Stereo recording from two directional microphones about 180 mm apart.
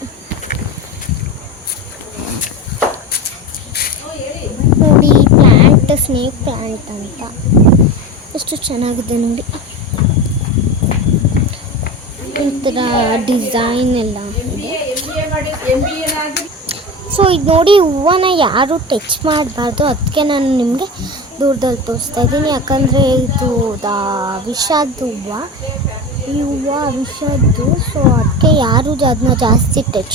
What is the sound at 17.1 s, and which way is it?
A child's voice, 30° right (ahead or behind).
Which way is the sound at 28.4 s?
25° right (ahead or behind).